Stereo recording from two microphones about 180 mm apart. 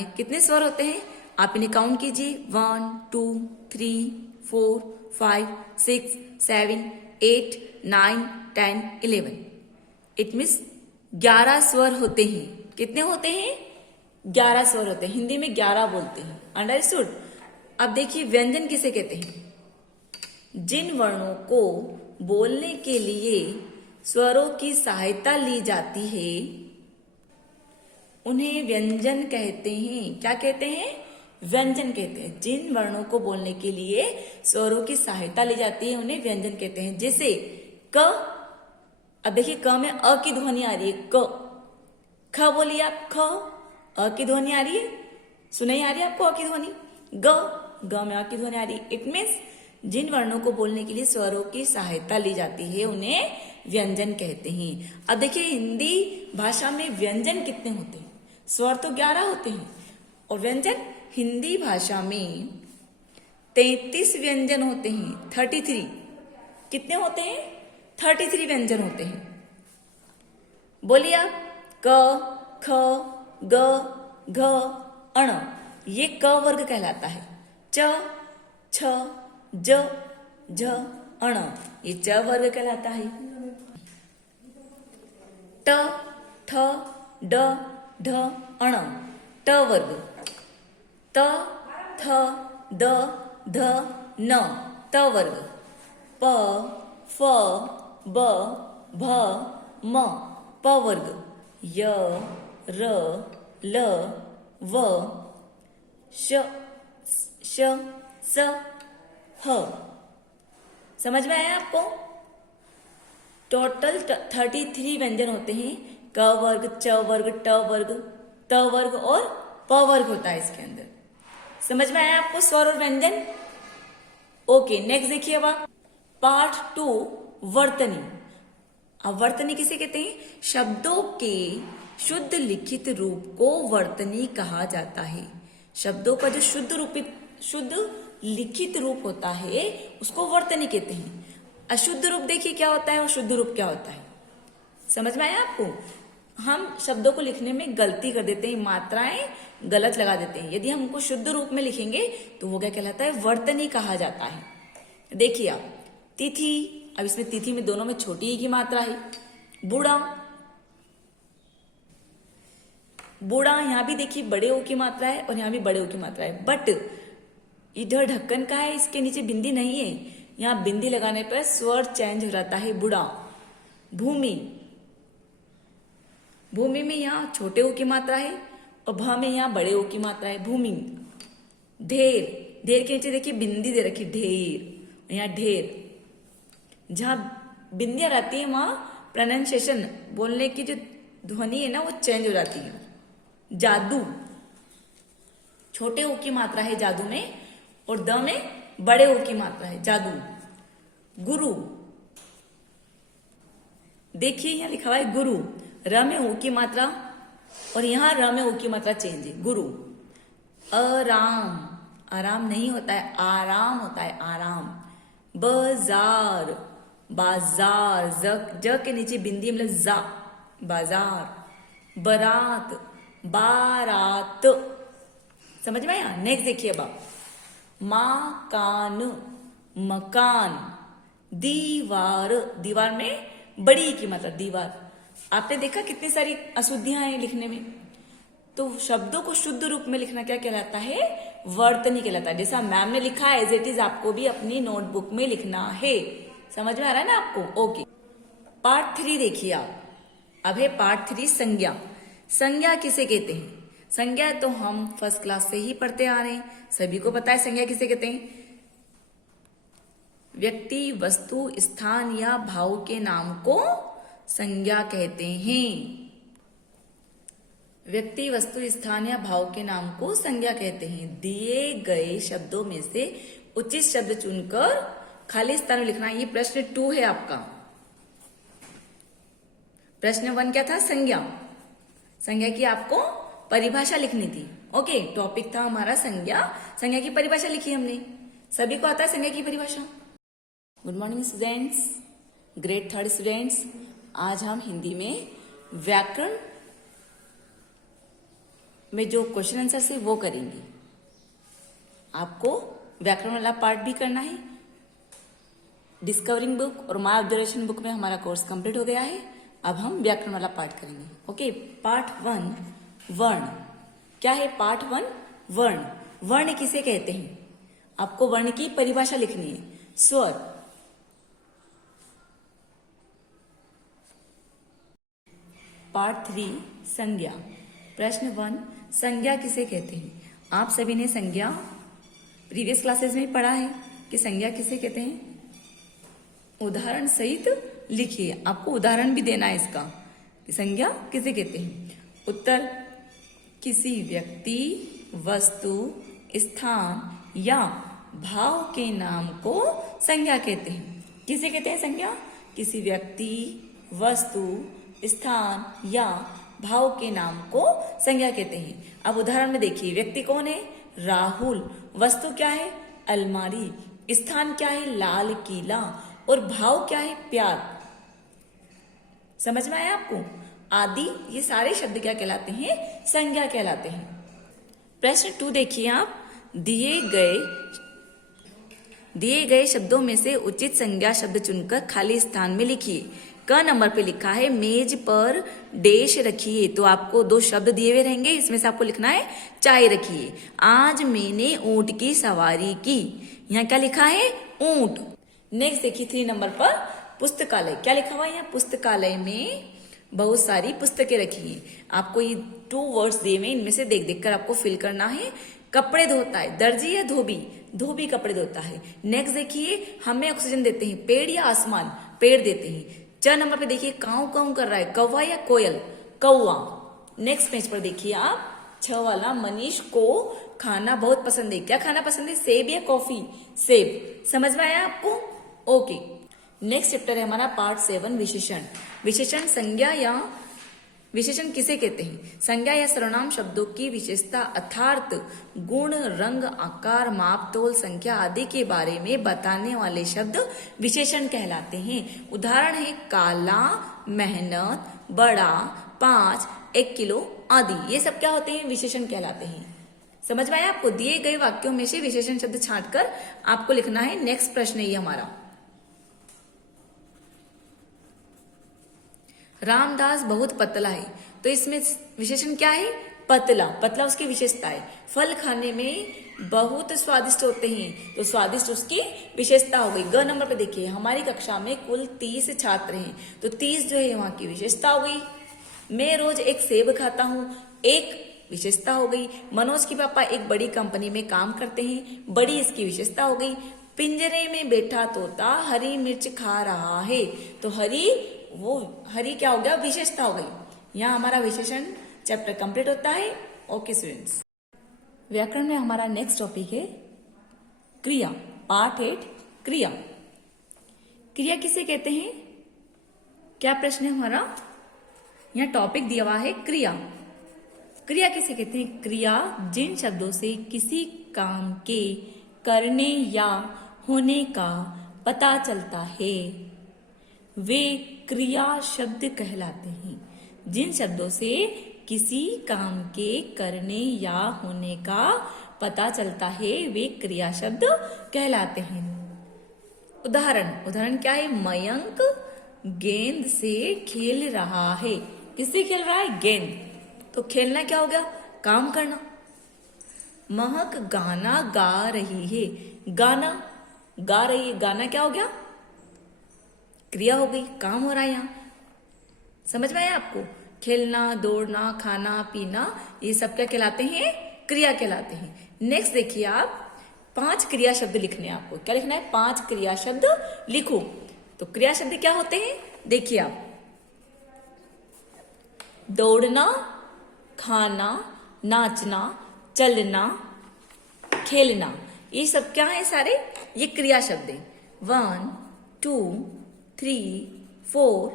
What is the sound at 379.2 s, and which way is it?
A woman's voice, 50° left (ahead or behind).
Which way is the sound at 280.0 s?
60° left (ahead or behind).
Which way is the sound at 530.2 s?
45° left (ahead or behind).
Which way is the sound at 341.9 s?
45° left (ahead or behind).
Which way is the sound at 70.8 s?
40° left (ahead or behind).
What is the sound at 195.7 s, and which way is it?
A woman's voice, 40° left (ahead or behind).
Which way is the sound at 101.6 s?
45° left (ahead or behind).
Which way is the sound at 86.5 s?
45° left (ahead or behind).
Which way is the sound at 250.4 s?
45° left (ahead or behind).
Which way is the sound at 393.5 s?
55° left (ahead or behind).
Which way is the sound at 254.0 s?
50° left (ahead or behind).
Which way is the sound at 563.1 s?
60° left (ahead or behind).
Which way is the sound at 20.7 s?
45° left (ahead or behind).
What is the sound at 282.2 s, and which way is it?
A woman's voice, 60° left (ahead or behind).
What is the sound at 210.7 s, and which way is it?
A woman's voice, 45° left (ahead or behind).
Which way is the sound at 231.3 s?
40° left (ahead or behind).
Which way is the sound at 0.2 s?
55° left (ahead or behind).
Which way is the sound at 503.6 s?
40° left (ahead or behind).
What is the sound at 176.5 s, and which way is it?
A woman's voice, 50° left (ahead or behind).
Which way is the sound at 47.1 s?
40° left (ahead or behind).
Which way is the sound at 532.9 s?
45° left (ahead or behind).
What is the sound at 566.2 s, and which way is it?
A woman's voice, 35° left (ahead or behind).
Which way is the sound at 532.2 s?
45° left (ahead or behind).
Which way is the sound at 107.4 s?
45° left (ahead or behind).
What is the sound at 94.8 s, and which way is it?
A woman's voice, 50° left (ahead or behind).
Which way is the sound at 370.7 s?
45° left (ahead or behind).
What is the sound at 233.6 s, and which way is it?
A woman's voice, 40° left (ahead or behind).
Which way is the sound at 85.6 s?
45° left (ahead or behind).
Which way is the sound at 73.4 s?
45° left (ahead or behind).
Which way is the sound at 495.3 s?
30° left (ahead or behind).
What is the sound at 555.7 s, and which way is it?
A woman's voice, 50° left (ahead or behind).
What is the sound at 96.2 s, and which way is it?
Music, 45° left (ahead or behind).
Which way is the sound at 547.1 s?
45° left (ahead or behind).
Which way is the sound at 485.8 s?
40° left (ahead or behind).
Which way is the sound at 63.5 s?
50° left (ahead or behind).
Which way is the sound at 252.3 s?
60° left (ahead or behind).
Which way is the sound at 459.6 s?
55° left (ahead or behind).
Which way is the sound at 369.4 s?
40° left (ahead or behind).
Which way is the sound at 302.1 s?
35° left (ahead or behind).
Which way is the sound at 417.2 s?
35° left (ahead or behind).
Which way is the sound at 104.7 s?
45° left (ahead or behind).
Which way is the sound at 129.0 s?
45° left (ahead or behind).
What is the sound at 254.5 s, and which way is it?
A woman's voice, 45° left (ahead or behind).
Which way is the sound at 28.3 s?
40° left (ahead or behind).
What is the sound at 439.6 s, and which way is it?
A woman's voice, 50° left (ahead or behind).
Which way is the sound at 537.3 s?
45° left (ahead or behind).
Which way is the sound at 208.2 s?
35° left (ahead or behind).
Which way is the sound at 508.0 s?
45° left (ahead or behind).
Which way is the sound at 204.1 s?
40° left (ahead or behind).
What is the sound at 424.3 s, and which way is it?
A woman's voice, 45° left (ahead or behind).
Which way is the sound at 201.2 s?
45° left (ahead or behind).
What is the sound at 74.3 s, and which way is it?
Mantra, 40° left (ahead or behind).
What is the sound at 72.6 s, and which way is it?
Mantra, 45° left (ahead or behind).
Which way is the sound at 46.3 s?
40° left (ahead or behind).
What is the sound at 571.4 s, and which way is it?
A woman's voice, 35° left (ahead or behind).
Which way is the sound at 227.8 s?
35° left (ahead or behind).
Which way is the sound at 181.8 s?
45° left (ahead or behind).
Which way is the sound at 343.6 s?
45° left (ahead or behind).